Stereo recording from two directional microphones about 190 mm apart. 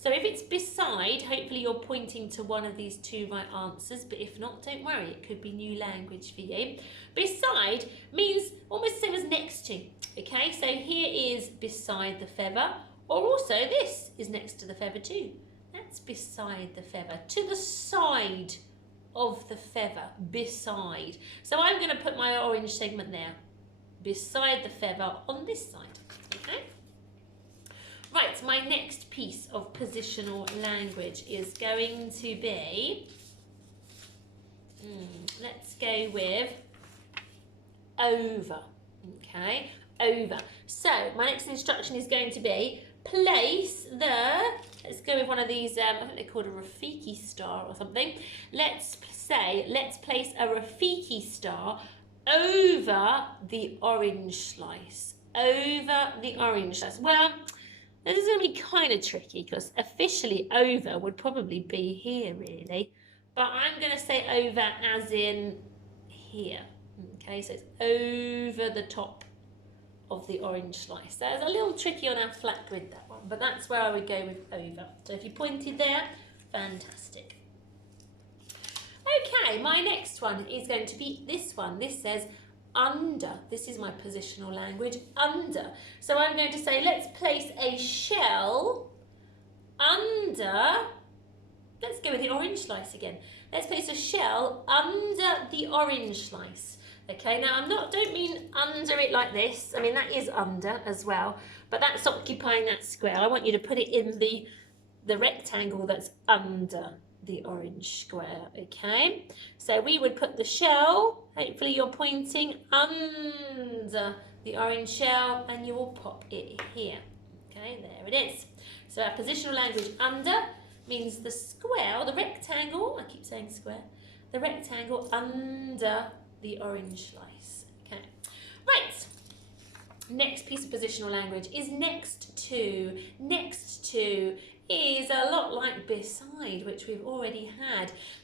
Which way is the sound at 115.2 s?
25° right (ahead or behind).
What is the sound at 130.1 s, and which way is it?
A woman's voice, 25° right (ahead or behind).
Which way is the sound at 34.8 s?
30° right (ahead or behind).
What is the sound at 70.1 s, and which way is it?
Speech, 35° right (ahead or behind).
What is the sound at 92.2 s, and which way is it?
A woman's voice, 25° right (ahead or behind).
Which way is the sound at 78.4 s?
30° right (ahead or behind).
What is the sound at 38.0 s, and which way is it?
A woman's voice, 30° right (ahead or behind).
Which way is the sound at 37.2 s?
10° right (ahead or behind).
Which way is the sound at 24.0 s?
30° right (ahead or behind).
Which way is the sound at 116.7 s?
25° right (ahead or behind).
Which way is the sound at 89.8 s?
25° right (ahead or behind).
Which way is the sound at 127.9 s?
25° right (ahead or behind).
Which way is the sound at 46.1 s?
35° right (ahead or behind).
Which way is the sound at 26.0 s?
20° right (ahead or behind).